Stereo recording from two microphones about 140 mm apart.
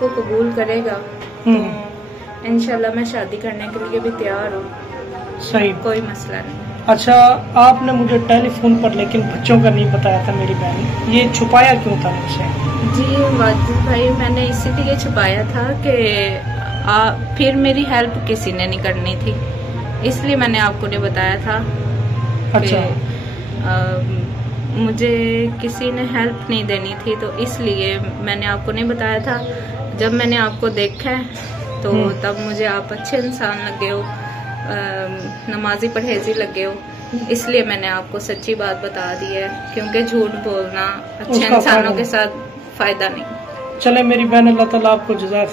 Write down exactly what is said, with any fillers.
को कबूल करेगा तो इंशाल्लाह मैं शादी करने के लिए भी तैयार हूँ। सही, कोई मसला नहीं। अच्छा, आपने मुझे टेलीफोन पर लेकिन बच्चों का नहीं बताया था मेरी बहन, ये छुपाया क्यों था मुझसे? जी वाजिद भाई, मैंने इसीलिए छुपाया था कि फिर मेरी हेल्प किसी ने नहीं करनी थी, इसलिए मैंने आपको नहीं बताया था। अच्छा। आ, मुझे किसी ने हेल्प नहीं देनी थी तो इसलिए मैंने आपको नहीं बताया था। जब मैंने आपको देखा तो तब मुझे आप अच्छे इंसान लगे हो, नमाजी परहेजी लगे हो, इसलिए मैंने आपको सच्ची बात बता दी है, क्योंकि झूठ बोलना अच्छे इंसानों के साथ फायदा नहीं। चले मेरी बहन, अल्लाह ताला आपको जज़ा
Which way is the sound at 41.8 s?
20° left (ahead or behind).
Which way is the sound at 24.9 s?
5° left (ahead or behind).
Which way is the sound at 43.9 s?
15° right (ahead or behind).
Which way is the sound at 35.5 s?
20° left (ahead or behind).